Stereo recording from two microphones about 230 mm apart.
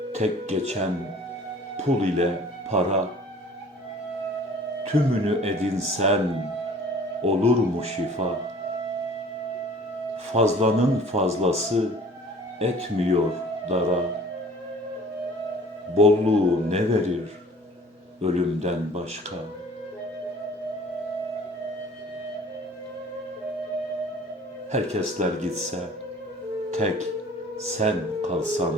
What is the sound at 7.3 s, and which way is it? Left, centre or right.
Speech, right.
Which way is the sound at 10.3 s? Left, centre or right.
Right.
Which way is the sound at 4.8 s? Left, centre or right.
Right.